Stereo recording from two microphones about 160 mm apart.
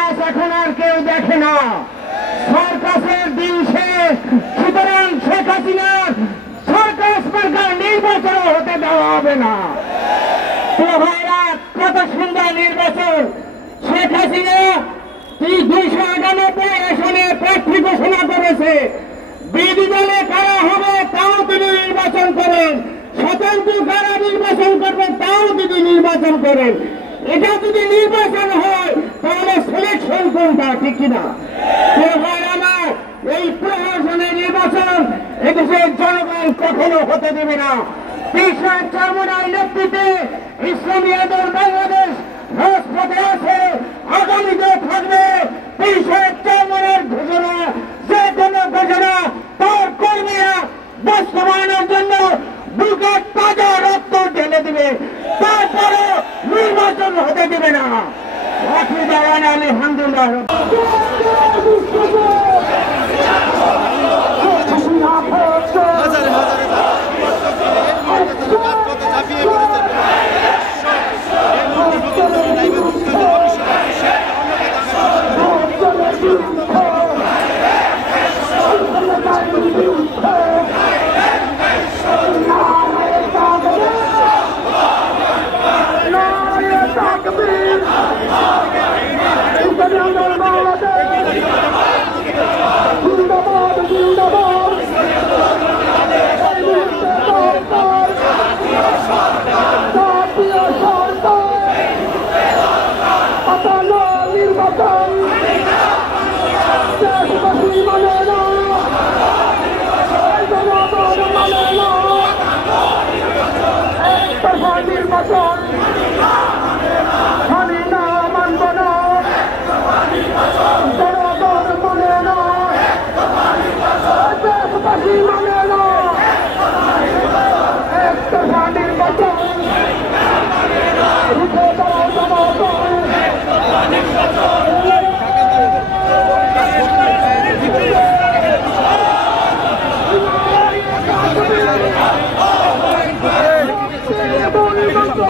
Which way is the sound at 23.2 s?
75° left (ahead or behind).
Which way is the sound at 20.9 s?
75° left (ahead or behind).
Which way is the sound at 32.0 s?
80° left.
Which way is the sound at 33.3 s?
80° left.